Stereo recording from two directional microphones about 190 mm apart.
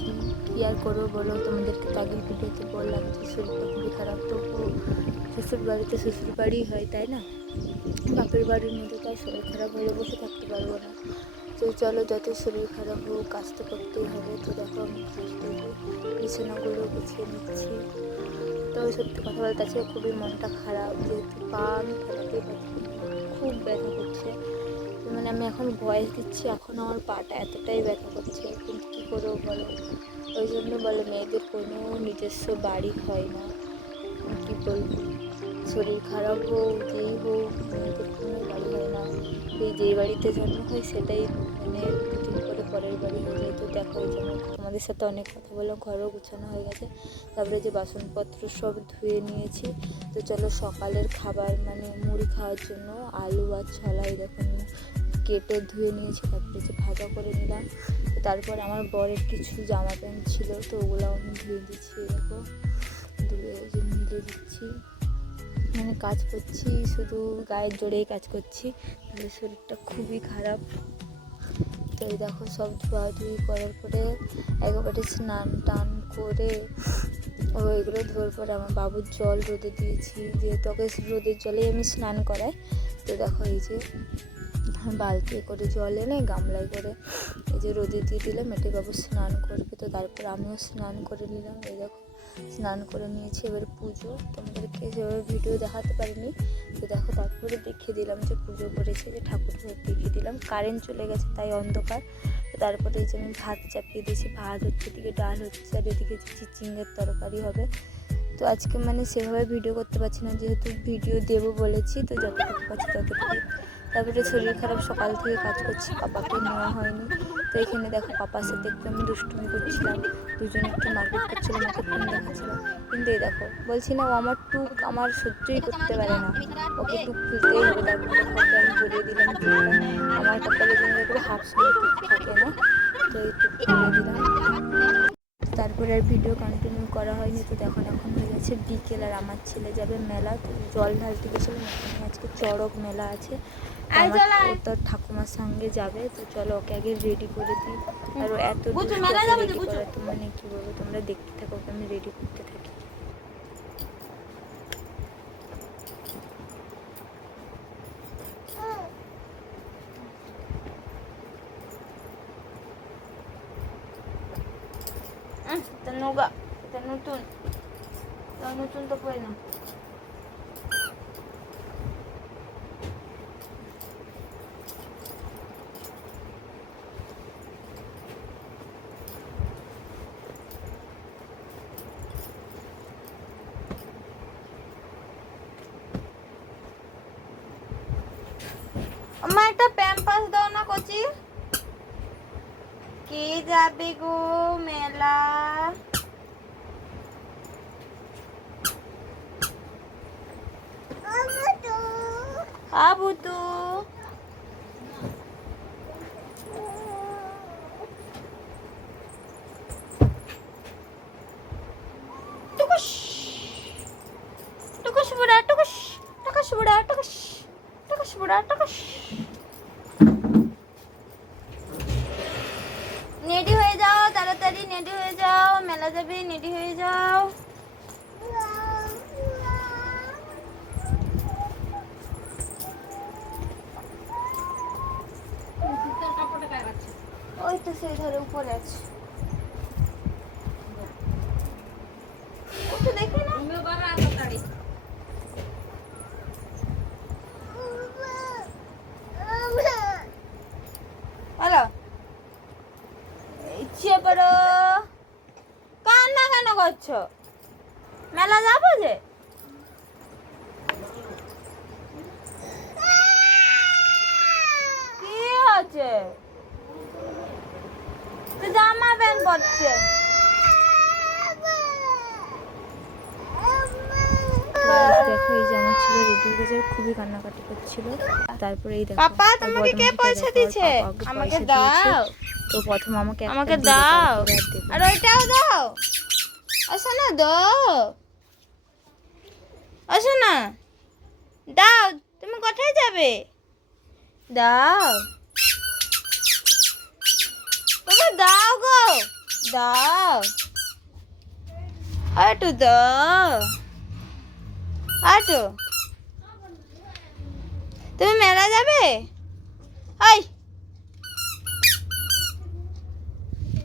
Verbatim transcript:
কি আর করবো বলো, তোমাদেরকে তো আগের ভিডিওতে বললাম যে শরীরটা খুবই খারাপ। তো শ্বশুর বাড়িতে শ্বশুর বাড়ি হয়, তাই না? বাপের বাড়ির মধ্যে তাই শরীর খারাপ হলে বসে থাকতে পারবো না। তো চলো, যত শরীর খারাপ হোক কাজ তো করতেই হবে। তো দেখো আমি বিছানাগুলো গুছিয়ে নিচ্ছি। তো সত্যি কথা বলতে আছে খুবই মনটা খারাপ, যেহেতু পা আমি ফেলাতেই পারছি না, খুব ব্যথা করছে। মানে আমি এখন ভয়েস দিচ্ছি, এখন আমার পাটা এতটাই ব্যথা করছে, কিন্তু কী করবো বলো। ওই জন্য বলে মেয়েদের কোনো নিজস্ব বাড়ি হয় না। কী বলবো, শরীর খারাপ হোক যেই হোক মেয়েদের কোনো বাড়ি হয় না। এই যেই বাড়িতে জন্ম হয় সেটাই মানে দুদিন করে পরের বাড়ি হয়ে যায়। তো দেখো এই জন্য তোমাদের সাথে অনেক কথা বললাম, ঘরও গুছানো হয়ে গেছে, তারপরে যে বাসনপত্র সব ধুয়ে নিয়েছি। তো চলো সকালের খাবার মানে মুড়ি খাওয়ার জন্য আলু আর ছলাই দেখুন কেটে ধুয়ে নিয়েছি, তারপরে যে ভাজা করে নিলাম। তারপর আমার বরের কিছু জামা প্যান্ট ছিল, তো ওগুলো আমি ধুয়ে দিচ্ছি। দেখো ধুয়ে মিলে দিচ্ছি, মানে কাজ করছি, শুধু গায়ের জোরেই কাজ করছি, তাহলে শরীরটা খুবই খারাপ। তো এই দেখো সব ধোয়াধুয়ি করার পরে একেবারে স্নান টান করে ওইগুলো ধোয়ার পরে আমার বাবুর জল রোদে দিয়েছি, যেহেতু ওকে রোদের জলেই আমি স্নান করাই। তো দেখো এই যে বালতি করে জল এনে গামলায় করে এই যে রোদে দিয়ে দিলাম, এটি বাবু স্নান করবে। তো তারপর আমিও স্নান করে নিলাম। এই দেখো স্নান করে নিয়েছি, এবার পুজো তোমাদেরকে যেভাবে ভিডিও দেখাতে পারিনি। তো দেখো তারপরে দেখিয়ে দিলাম যে পুজো করেছে, যে ঠাকুর দেখিয়ে দিলাম। কারেন্ট চলে গেছে তাই অন্ধকার। তারপরে এই যে আমি ভাত চাপিয়ে দিয়েছি, ভাত হচ্ছে, এদিকে ডাল হচ্ছে, আর এদিকে চিচিঙ্গের তরকারি হবে। তো আজকে মানে সেভাবে ভিডিও করতে পারছি না, যেহেতু ভিডিও দেবো বলেছি, তো যতটুকু পাচ্ছি ততটুকু। তারপরে শরীর খারাপ, সকাল থেকে কাজ করছি, পাপাকে নেওয়া হয়নি। তো এখানে দেখো পাপার সাথে একটু আমি দুষ্টুমি করছিলাম, দুজনে একটু মারপিট করছিলাম, ওকে ফোন দেখাচ্ছিলাম। কিন্তু এই দেখো বলছি না, ও আমার টুক আমার সহ্যই করতে পারে না, ওকে টুক খুলতেই হবে। তারপরে ওকে আমি বলিয়ে দিলাম টুকটা, আমার কপালের জন্য করে হাফ সময় টুক থাকে না, তো এই টুক খুলে দিলাম। তারপরে আর ভিডিও কন্টিনিউ করা হয়নি। তো দেখুন এখন হয়ে গেছে বিকেল, আর আমার ছেলে যাবে মেলা। তো জল ঢালতে গেছিলাম, এখানে আজকে চড়ক মেলা আছে, ও তোর ঠাকুমার সঙ্গে যাবে। তো চলো ওকে আগে রেডি করে দিই। আর ও এত রেডি করা তো মানে কী বলবো, তোমরা দেখতে থাকো, ওকে আমি রেডি করতে থাকি। এটা নোগা, এটা নতুন, নতুন তো পড়ে না। আমার একটা প্যাম্পাস দাও না কচি। কে যাবে গো মেলা? আবু তো টুকুস টুকুস বুড়া টুকুস টুকুস বুড়া টুকুস টুকুস বুড়া টুকুস। নেডি হয়ে যাও, তাড়াতাড়ি নেডি হয়ে যাও, মেলা যাবে, নেডি হয়ে যাও। ওই তো সেই ধরে উপরে আছে, ওটা দেখি না। হ্যালো ইচ্ছে বড় কান্না কেন করছো? মেলা যাবো যে। কি আছে? জামা প্যান্ট পরছে। দেখো এই যে আমার ছেলে রেডি হয়ে যায়, খুবই কান্নাকাটি করছিল। তারপরে এই দেখো পাপা তোমাকে কে পয়সা দিয়েছে? আমাকে দাও। তো প্রথম আমাকে আমাকে দাও, আর ওইটাও দাও। আসো না দাও, আসো না দাও। তুমি কোথায় যাবে? দাও দাও গো, দাও। আটো দাও, আটো। তুমি মেলা যাবে? আই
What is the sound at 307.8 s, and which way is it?
Speech, centre (ahead or behind).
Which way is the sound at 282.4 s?
5° right (ahead or behind).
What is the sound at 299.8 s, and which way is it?
Speech, 15° left (ahead or behind).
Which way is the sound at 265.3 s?
15° right (ahead or behind).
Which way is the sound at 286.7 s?
15° left (ahead or behind).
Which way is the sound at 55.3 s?
25° right (ahead or behind).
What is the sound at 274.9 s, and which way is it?
Howl, 5° right (ahead or behind).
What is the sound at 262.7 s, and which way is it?
Cat, 35° right (ahead or behind).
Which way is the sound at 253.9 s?
20° right (ahead or behind).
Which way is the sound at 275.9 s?
25° left (ahead or behind).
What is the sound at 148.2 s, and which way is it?
Speech, 10° right (ahead or behind).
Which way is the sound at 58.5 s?
30° right (ahead or behind).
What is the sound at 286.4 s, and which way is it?
Squeak, centre (ahead or behind).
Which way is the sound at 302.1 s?
5° left (ahead or behind).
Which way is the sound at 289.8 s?
Centre (ahead or behind).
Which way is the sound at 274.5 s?
5° left (ahead or behind).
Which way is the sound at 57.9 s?
20° right (ahead or behind).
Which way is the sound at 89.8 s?
25° right (ahead or behind).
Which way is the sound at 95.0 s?
15° right (ahead or behind).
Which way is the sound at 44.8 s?
25° right (ahead or behind).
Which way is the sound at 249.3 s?
Centre (ahead or behind).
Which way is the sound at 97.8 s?
20° right (ahead or behind).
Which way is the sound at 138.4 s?
10° right (ahead or behind).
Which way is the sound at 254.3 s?
30° right (ahead or behind).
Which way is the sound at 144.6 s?
15° right (ahead or behind).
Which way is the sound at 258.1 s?
5° right (ahead or behind).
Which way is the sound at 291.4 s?
5° left (ahead or behind).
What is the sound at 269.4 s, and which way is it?
Baby cry, 35° right (ahead or behind).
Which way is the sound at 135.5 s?
15° right (ahead or behind).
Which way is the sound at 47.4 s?
20° right (ahead or behind).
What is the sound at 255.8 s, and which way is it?
Cat, 20° left (ahead or behind).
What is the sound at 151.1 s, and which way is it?
Speech, 10° right (ahead or behind).